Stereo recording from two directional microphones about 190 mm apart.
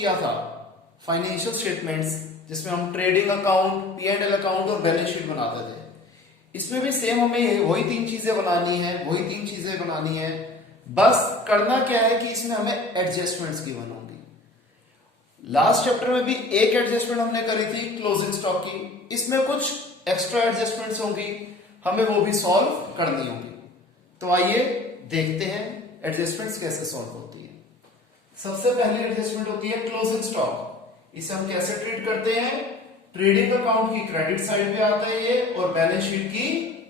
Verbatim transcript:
किया था financial statements, जिसमें हम trading account, P and L account और बैलेंस शीट बनाते थे। इसमें भी सेम हमें वही तीन चीजें बनानी है, वही तीन चीजें बनानी है। बस करना क्या है कि इसमें हमें एडजस्टमेंट्स की बनूंगी। लास्ट चैप्टर में भी एक एडजस्टमेंट हमने करी थी क्लोजिंग स्टॉक की, इसमें कुछ एक्स्ट्रा एडजस्टमेंट्स होंगी, हमें वो भी सॉल्व करनी होगी। तो आइए देखते हैं एडजस्टमेंट्स कैसे सॉल्व होती है। सबसे पहली एडजस्टमेंट होती है क्लोजिंग स्टॉक। इसे हम कैसे ट्रीट करते हैं, ट्रेडिंग अकाउंट की क्रेडिट साइड पे आता है ये और बैलेंस शीट की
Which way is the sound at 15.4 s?
Centre (ahead or behind).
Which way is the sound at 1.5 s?
Centre (ahead or behind).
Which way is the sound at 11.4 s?
10° right (ahead or behind).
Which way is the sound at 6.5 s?
5° left (ahead or behind).